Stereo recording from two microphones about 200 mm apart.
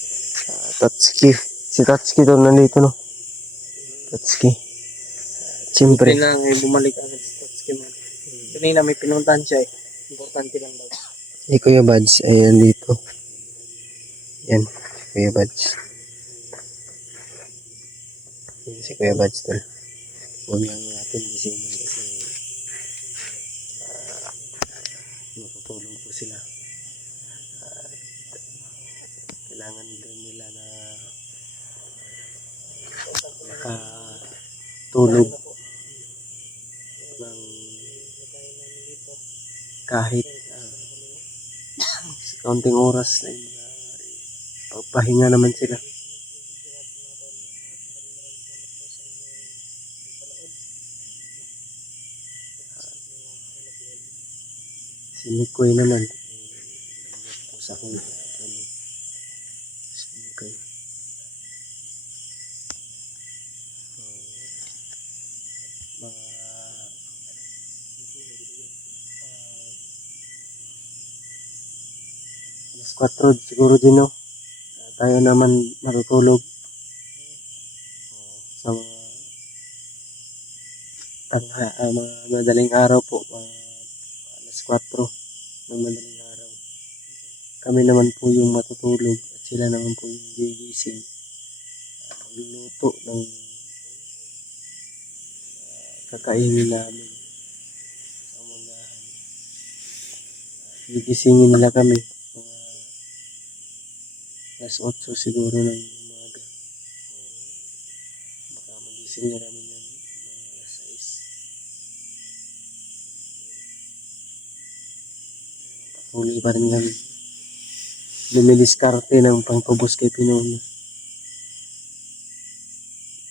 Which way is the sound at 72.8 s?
35° left (ahead or behind).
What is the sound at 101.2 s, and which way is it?
Speech, 40° left (ahead or behind).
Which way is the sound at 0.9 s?
15° right (ahead or behind).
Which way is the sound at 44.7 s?
10° left (ahead or behind).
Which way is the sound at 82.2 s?
40° left (ahead or behind).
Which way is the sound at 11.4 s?
30° right (ahead or behind).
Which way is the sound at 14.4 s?
5° left (ahead or behind).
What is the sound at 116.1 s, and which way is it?
Speech, 35° left (ahead or behind).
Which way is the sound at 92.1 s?
40° left (ahead or behind).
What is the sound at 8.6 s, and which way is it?
Speech, 35° left (ahead or behind).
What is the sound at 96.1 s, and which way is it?
Speech, 35° left (ahead or behind).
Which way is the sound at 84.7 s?
30° left (ahead or behind).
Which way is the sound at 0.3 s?
20° right (ahead or behind).